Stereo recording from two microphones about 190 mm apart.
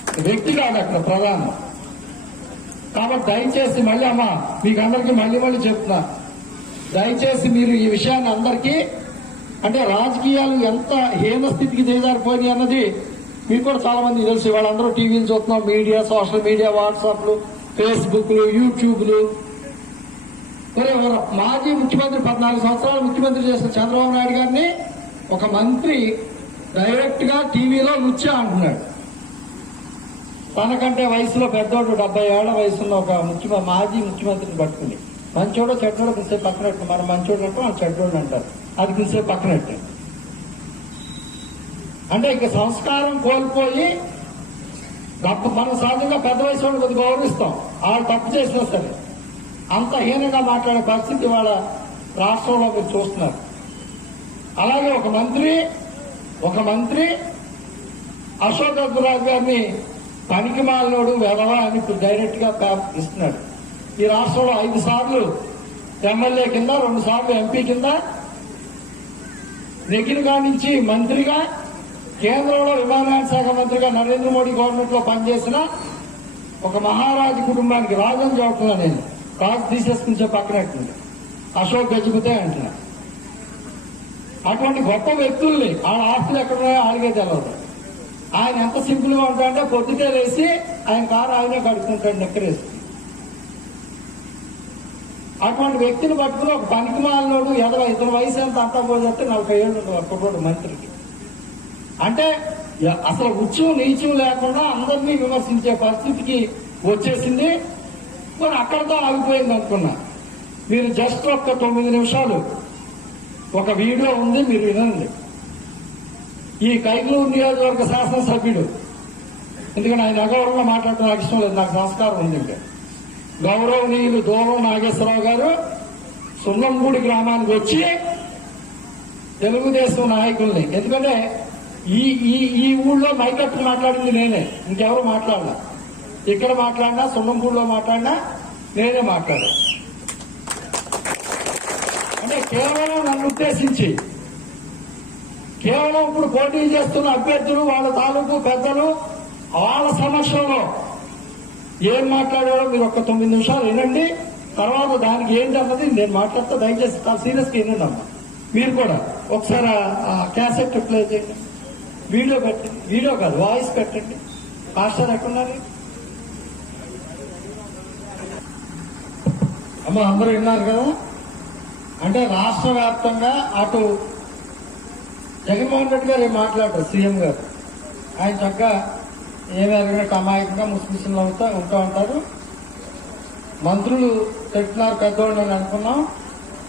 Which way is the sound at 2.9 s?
50° left (ahead or behind).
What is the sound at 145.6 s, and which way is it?
A man's voice, 45° left (ahead or behind).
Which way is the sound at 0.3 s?
50° left (ahead or behind).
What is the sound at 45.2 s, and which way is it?
Speech, 45° left (ahead or behind).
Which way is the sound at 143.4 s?
45° left (ahead or behind).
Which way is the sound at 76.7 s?
45° left (ahead or behind).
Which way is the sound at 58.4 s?
45° left (ahead or behind).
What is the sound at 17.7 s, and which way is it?
A man's voice, 35° right (ahead or behind).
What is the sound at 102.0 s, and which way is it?
A man's voice, 45° left (ahead or behind).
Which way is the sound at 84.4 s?
45° left (ahead or behind).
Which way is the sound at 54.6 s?
45° left (ahead or behind).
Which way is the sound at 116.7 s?
45° left (ahead or behind).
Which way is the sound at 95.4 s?
45° left (ahead or behind).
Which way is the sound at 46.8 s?
45° left (ahead or behind).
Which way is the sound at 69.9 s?
45° left (ahead or behind).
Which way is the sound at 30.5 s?
35° left (ahead or behind).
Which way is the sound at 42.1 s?
45° left (ahead or behind).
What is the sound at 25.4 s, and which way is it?
A man's voice, 70° right (ahead or behind).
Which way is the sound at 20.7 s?
55° right (ahead or behind).